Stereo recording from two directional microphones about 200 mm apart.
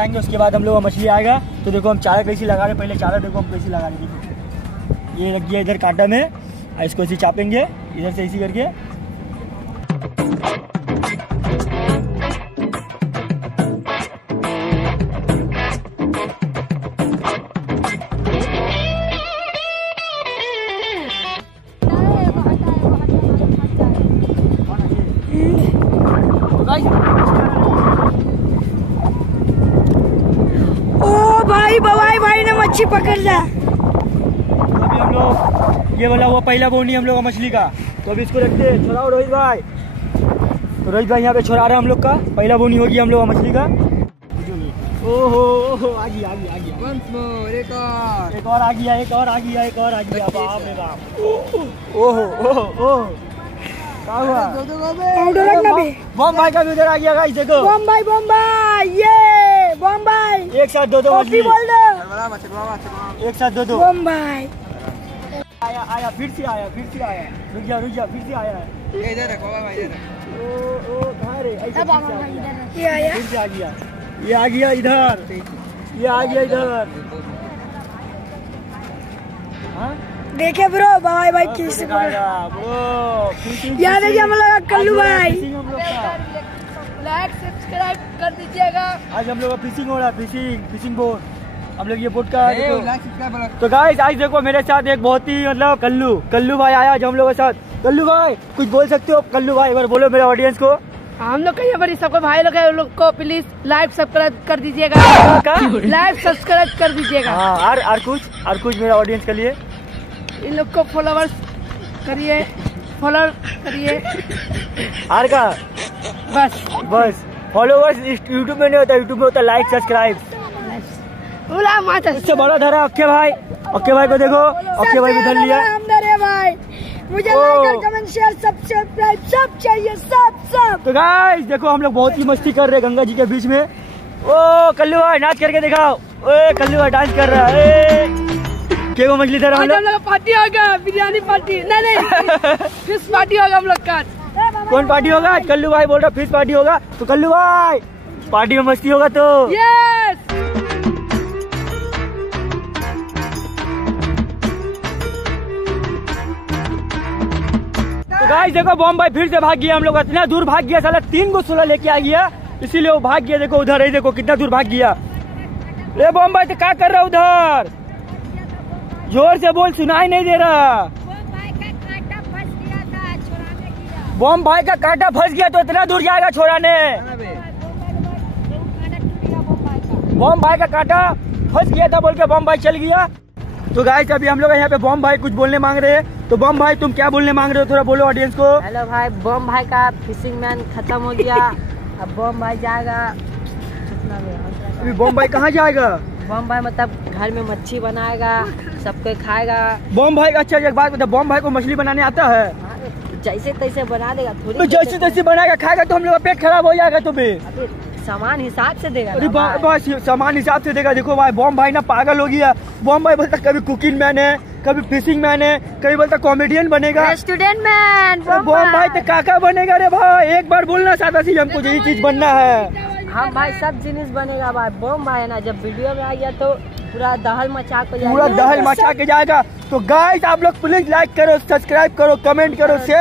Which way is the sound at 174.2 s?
15° right (ahead or behind).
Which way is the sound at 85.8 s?
Centre (ahead or behind).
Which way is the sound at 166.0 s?
10° right (ahead or behind).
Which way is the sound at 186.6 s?
15° right (ahead or behind).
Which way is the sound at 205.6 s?
Centre (ahead or behind).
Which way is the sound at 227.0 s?
25° right (ahead or behind).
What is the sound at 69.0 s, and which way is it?
Speech, 50° right (ahead or behind).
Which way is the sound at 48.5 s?
20° right (ahead or behind).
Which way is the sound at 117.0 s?
10° right (ahead or behind).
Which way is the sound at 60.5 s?
35° right (ahead or behind).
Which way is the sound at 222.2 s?
5° right (ahead or behind).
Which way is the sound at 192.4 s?
10° right (ahead or behind).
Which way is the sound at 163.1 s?
5° right (ahead or behind).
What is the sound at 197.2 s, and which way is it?
Speech, 25° right (ahead or behind).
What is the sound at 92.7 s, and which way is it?
Speech, 25° right (ahead or behind).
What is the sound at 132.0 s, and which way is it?
Speech, 25° right (ahead or behind).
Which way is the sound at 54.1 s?
15° right (ahead or behind).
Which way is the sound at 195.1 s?
10° right (ahead or behind).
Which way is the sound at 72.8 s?
Centre (ahead or behind).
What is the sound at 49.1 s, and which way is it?
Speech, 40° right (ahead or behind).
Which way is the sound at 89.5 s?
35° right (ahead or behind).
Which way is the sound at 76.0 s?
10° right (ahead or behind).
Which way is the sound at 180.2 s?
15° right (ahead or behind).